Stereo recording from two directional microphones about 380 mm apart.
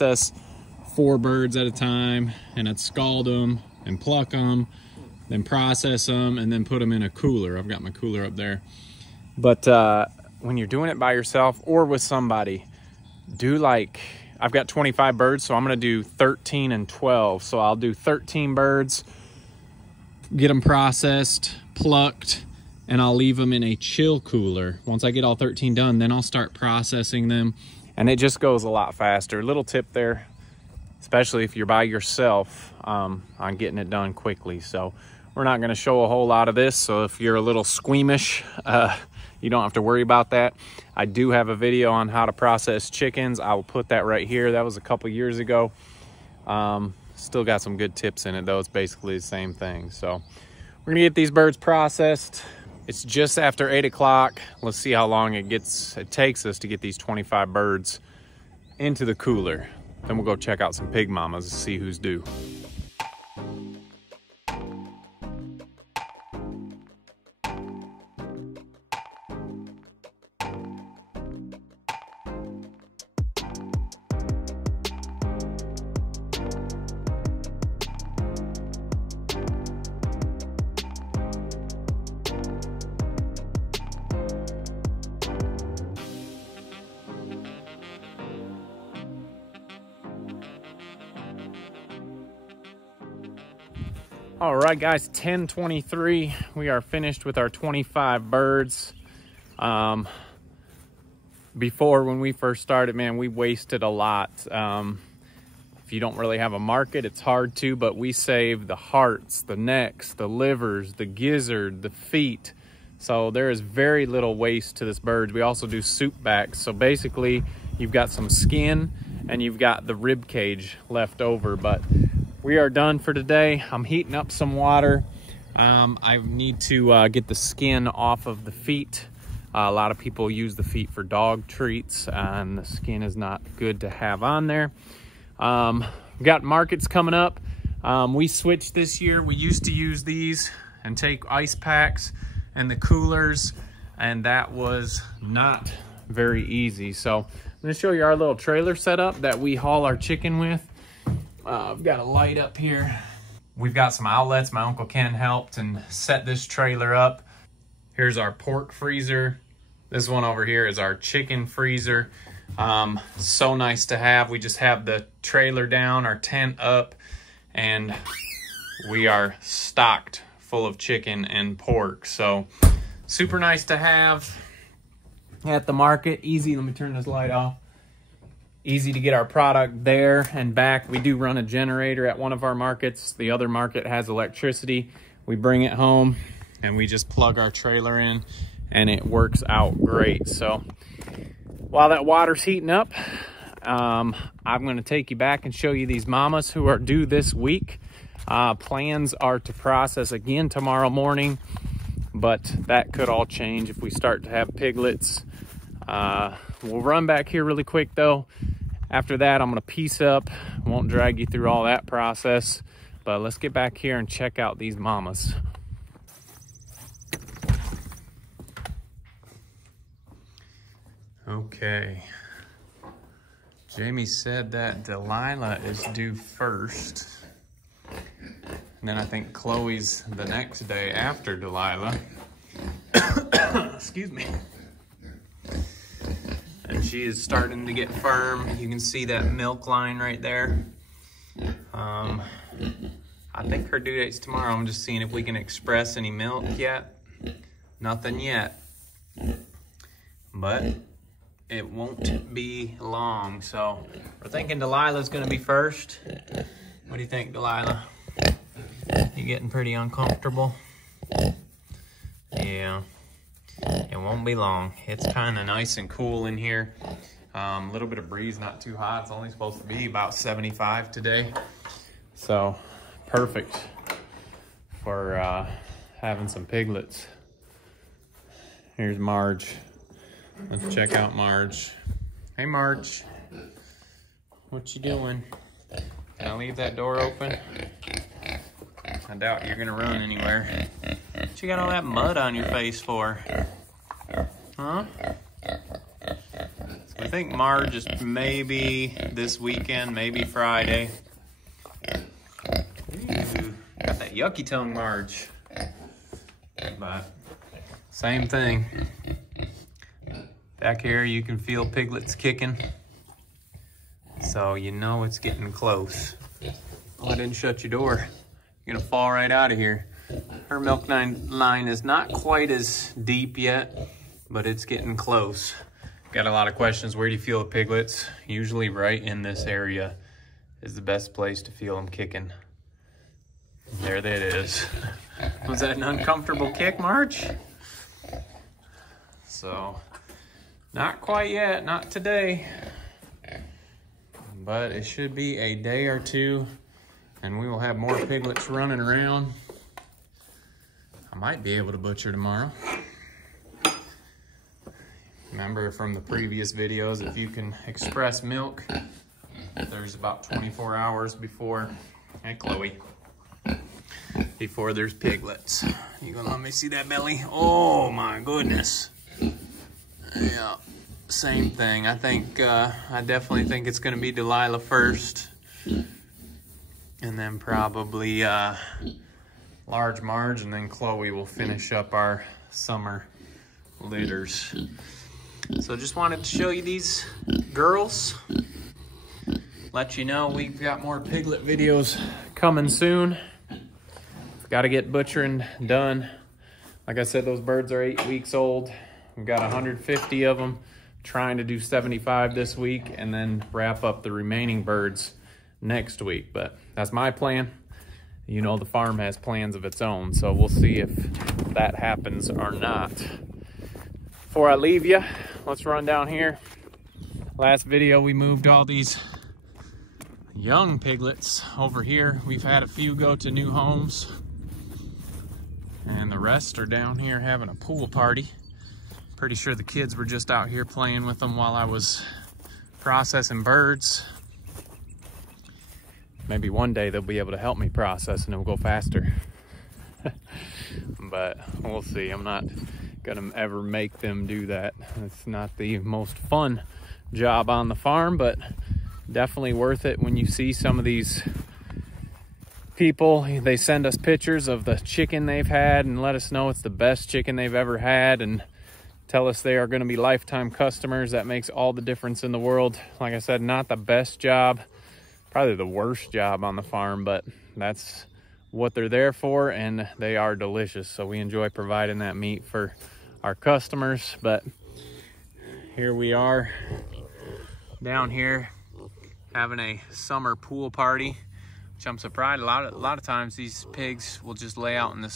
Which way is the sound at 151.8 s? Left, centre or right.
Right.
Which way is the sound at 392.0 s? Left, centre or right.
Centre.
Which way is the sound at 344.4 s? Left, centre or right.
Centre.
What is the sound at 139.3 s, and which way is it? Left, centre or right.
Speech, centre.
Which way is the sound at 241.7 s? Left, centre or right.
Centre.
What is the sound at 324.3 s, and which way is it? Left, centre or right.
Speech, centre.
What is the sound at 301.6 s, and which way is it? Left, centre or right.
Pig, centre.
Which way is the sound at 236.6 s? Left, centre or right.
Centre.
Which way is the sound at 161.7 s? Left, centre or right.
Centre.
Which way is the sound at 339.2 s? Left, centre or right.
Centre.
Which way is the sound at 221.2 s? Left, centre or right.
Centre.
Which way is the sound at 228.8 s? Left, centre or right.
Centre.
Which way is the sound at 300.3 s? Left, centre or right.
Centre.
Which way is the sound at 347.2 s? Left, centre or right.
Centre.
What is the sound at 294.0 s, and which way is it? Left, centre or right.
Pig, centre.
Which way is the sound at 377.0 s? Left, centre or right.
Centre.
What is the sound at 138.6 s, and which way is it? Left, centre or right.
Speech, right.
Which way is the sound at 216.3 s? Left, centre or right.
Centre.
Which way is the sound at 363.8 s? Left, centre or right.
Centre.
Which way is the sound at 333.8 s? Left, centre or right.
Centre.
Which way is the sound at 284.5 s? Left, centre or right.
Centre.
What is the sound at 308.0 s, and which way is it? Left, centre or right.
Speech, centre.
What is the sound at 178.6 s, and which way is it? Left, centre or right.
Speech, centre.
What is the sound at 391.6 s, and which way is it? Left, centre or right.
Speech, right.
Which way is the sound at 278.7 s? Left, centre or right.
Centre.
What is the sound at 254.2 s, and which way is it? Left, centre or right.
Speech, centre.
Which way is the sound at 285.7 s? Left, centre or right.
Centre.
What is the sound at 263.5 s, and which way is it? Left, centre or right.
Speech, centre.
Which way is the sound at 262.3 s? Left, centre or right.
Centre.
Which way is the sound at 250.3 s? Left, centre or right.
Centre.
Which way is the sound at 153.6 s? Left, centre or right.
Centre.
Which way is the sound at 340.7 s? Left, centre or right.
Centre.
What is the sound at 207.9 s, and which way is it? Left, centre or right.
Speech, centre.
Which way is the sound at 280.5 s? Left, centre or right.
Right.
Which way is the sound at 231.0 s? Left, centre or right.
Centre.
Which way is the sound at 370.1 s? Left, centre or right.
Centre.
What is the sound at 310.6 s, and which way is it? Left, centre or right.
Speech, centre.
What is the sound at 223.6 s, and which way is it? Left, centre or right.
Speech, centre.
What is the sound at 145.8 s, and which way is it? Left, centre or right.
Speech, centre.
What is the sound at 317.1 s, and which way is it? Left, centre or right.
Speech, centre.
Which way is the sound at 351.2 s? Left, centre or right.
Centre.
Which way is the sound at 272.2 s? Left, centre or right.
Centre.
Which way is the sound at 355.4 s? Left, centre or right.
Centre.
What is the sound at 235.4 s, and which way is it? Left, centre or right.
Pig, centre.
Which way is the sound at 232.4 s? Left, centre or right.
Centre.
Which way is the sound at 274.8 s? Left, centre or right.
Centre.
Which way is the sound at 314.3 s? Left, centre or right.
Centre.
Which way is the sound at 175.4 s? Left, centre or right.
Centre.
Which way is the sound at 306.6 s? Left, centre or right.
Centre.